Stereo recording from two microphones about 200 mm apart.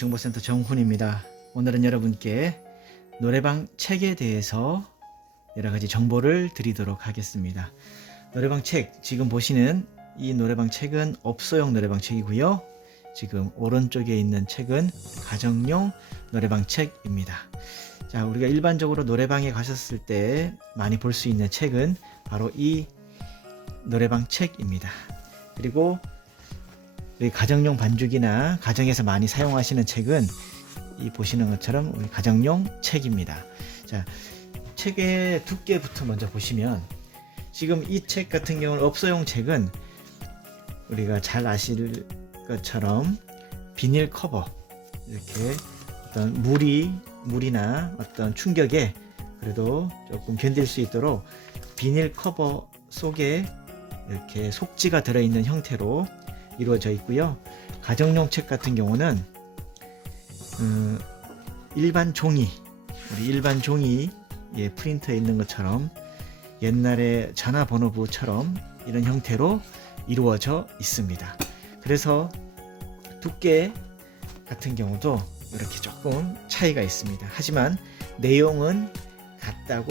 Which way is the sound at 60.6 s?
60° right (ahead or behind).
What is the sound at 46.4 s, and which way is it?
Speech, 55° right (ahead or behind).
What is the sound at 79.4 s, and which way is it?
Music, 50° right (ahead or behind).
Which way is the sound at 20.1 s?
55° right (ahead or behind).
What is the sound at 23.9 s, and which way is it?
Speech, 55° right (ahead or behind).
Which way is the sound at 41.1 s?
55° right (ahead or behind).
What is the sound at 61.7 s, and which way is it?
Speech, 55° right (ahead or behind).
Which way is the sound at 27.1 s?
50° right (ahead or behind).